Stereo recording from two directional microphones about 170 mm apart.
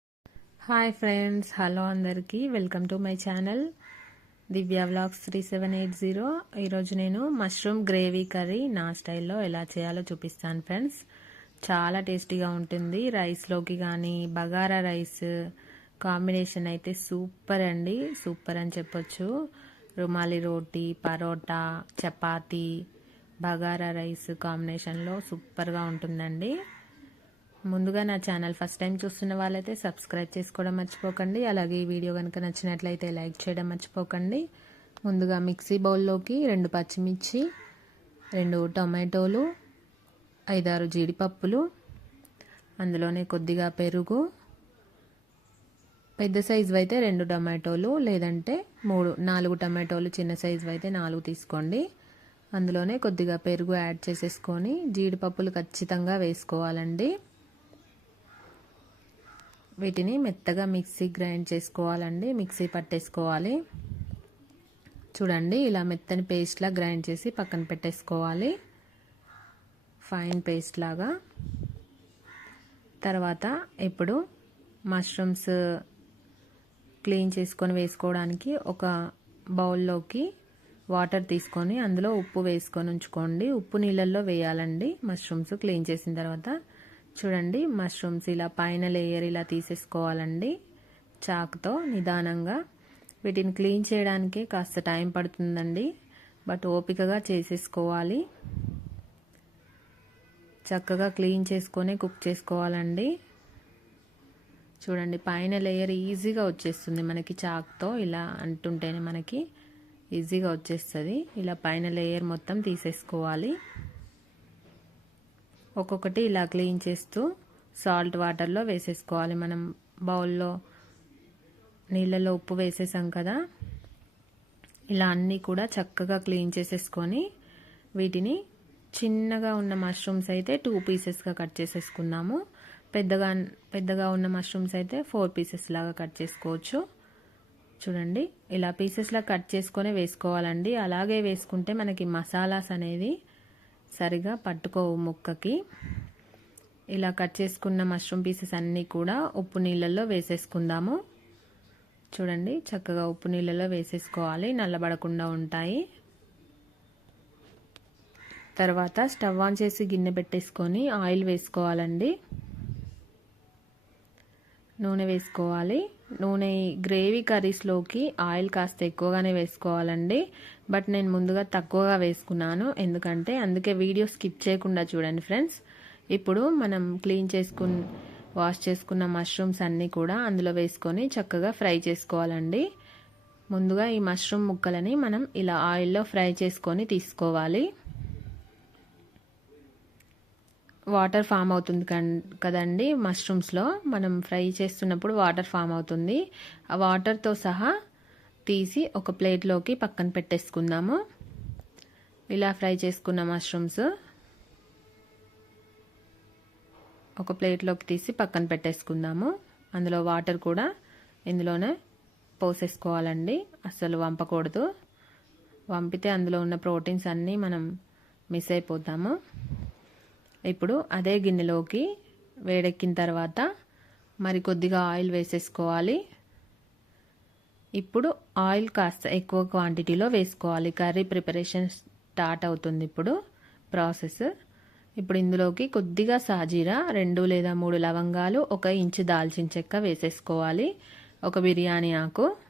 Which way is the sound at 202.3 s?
5° right (ahead or behind).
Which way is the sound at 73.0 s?
15° right (ahead or behind).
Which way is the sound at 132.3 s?
10° right (ahead or behind).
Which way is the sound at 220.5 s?
10° right (ahead or behind).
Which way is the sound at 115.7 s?
10° right (ahead or behind).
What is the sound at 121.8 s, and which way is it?
A woman's voice, 10° right (ahead or behind).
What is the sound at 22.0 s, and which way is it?
A woman's voice, 10° right (ahead or behind).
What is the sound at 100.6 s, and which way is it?
A woman's voice, 15° right (ahead or behind).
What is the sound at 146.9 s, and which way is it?
Speech, 10° right (ahead or behind).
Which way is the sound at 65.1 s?
20° right (ahead or behind).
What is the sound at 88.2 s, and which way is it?
A woman's voice, 10° right (ahead or behind).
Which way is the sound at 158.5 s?
20° right (ahead or behind).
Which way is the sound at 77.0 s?
10° right (ahead or behind).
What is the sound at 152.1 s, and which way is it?
Speech, 10° right (ahead or behind).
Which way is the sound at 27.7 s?
10° right (ahead or behind).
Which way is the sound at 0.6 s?
20° right (ahead or behind).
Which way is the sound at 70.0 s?
15° right (ahead or behind).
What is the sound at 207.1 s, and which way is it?
Speech, 5° right (ahead or behind).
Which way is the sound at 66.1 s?
15° right (ahead or behind).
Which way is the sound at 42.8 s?
10° right (ahead or behind).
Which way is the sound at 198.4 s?
5° right (ahead or behind).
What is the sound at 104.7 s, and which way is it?
A woman's voice, 5° right (ahead or behind).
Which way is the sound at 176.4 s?
5° right (ahead or behind).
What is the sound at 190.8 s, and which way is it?
Speech, 5° right (ahead or behind).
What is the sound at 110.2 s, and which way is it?
A woman's voice, 10° right (ahead or behind).